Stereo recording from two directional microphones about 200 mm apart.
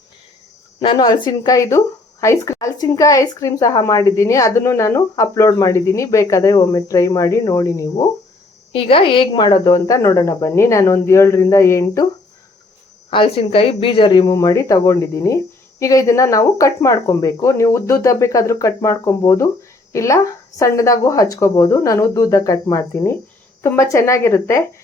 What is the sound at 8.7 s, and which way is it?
Speech, 25° left (ahead or behind).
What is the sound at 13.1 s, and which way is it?
Speech, 25° left (ahead or behind).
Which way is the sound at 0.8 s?
20° left (ahead or behind).